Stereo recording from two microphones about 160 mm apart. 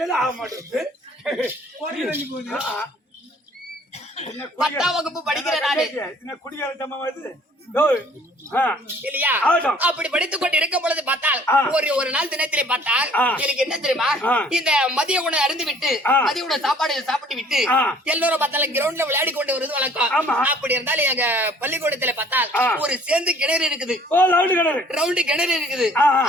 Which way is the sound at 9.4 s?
10° left (ahead or behind).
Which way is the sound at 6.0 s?
15° left (ahead or behind).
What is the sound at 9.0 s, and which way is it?
Speech, 10° right (ahead or behind).